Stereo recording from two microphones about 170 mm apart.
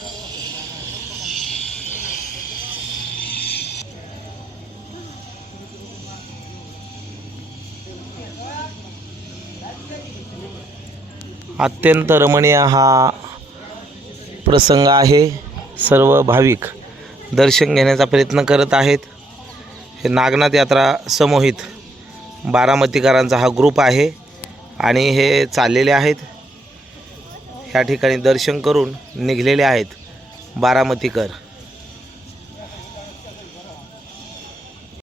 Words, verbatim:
अत्यंत रमणीय हा प्रसंग आहे। सर्व भाविक दर्शन घेण्याचा प्रयत्न करत आहेत। हे नागनाथ यात्रा समूहित बारामतीकरांचा हा ग्रुप आहे आणि हे चाललेले आहेत। या ठिकाणी दर्शन करून निघलेले आहेत बारामतीकर।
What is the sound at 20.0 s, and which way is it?
Speech, 5° right (ahead or behind).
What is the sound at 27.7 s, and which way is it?
Speech, centre (ahead or behind).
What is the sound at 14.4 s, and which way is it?
Speech, 25° right (ahead or behind).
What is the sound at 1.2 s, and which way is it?
Vehicle, centre (ahead or behind).